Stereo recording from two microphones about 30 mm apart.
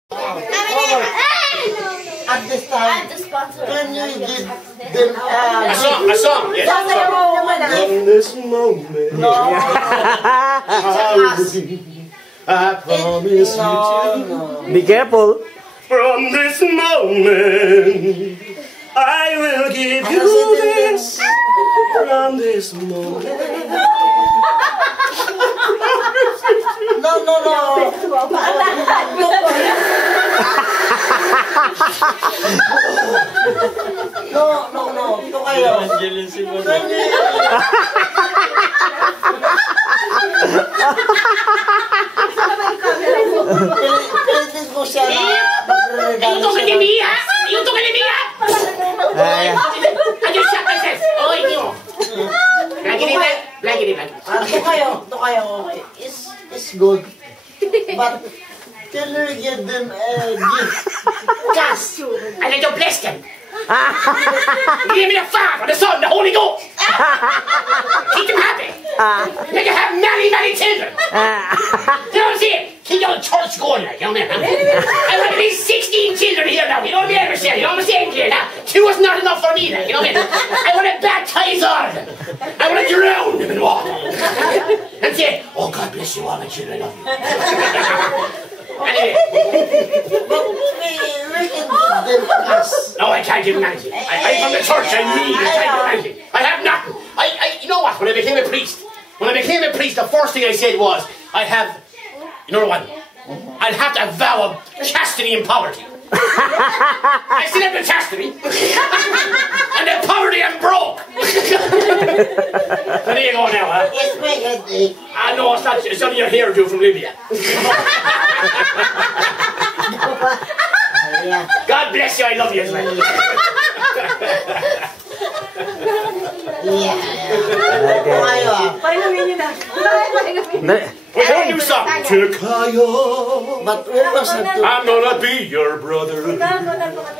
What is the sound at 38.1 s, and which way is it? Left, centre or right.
Fowl, right.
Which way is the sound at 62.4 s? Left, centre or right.
Centre.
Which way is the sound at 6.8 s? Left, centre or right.
Centre.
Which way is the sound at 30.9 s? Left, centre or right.
Right.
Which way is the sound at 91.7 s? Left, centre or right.
Centre.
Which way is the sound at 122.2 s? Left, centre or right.
Centre.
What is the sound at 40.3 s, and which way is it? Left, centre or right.
Snicker, right.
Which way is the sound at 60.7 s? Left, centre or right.
Right.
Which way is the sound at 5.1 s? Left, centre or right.
Centre.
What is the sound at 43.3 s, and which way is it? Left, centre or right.
Chatter, centre.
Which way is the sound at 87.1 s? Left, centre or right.
Centre.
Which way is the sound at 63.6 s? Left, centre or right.
Right.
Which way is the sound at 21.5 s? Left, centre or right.
Centre.